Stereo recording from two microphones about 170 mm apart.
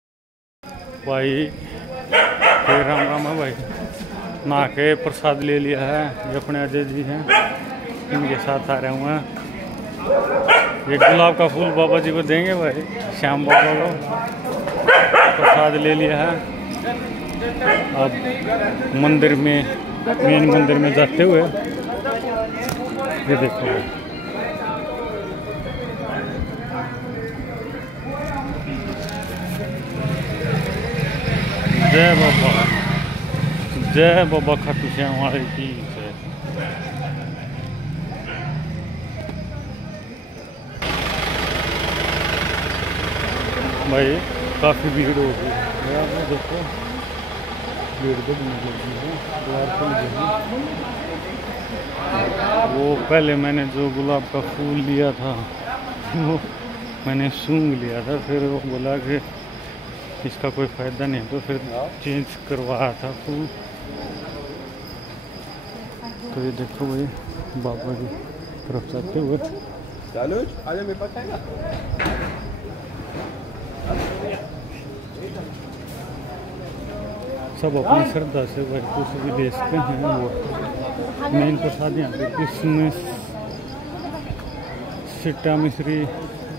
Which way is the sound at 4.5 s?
5° right (ahead or behind).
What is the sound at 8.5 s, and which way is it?
A man's voice, 10° right (ahead or behind).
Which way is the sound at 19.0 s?
20° left (ahead or behind).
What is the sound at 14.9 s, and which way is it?
A man's voice, 5° right (ahead or behind).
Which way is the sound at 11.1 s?
5° right (ahead or behind).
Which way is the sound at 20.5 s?
65° left (ahead or behind).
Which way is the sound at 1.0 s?
Centre (ahead or behind).